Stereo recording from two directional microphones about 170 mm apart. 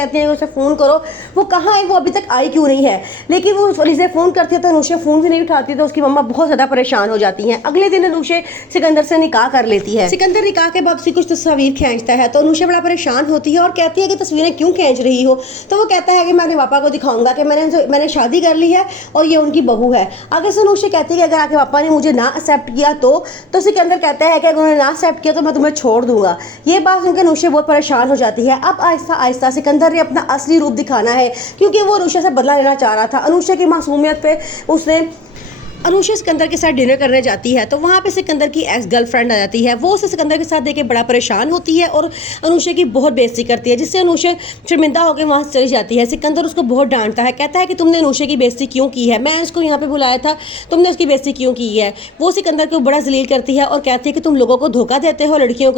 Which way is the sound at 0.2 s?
10° left (ahead or behind).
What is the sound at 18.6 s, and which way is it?
A woman's voice, 50° left (ahead or behind).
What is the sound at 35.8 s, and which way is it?
A woman's voice, 45° left (ahead or behind).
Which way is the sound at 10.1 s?
60° left (ahead or behind).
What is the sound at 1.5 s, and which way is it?
A woman's voice, 35° left (ahead or behind).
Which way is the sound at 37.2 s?
50° left (ahead or behind).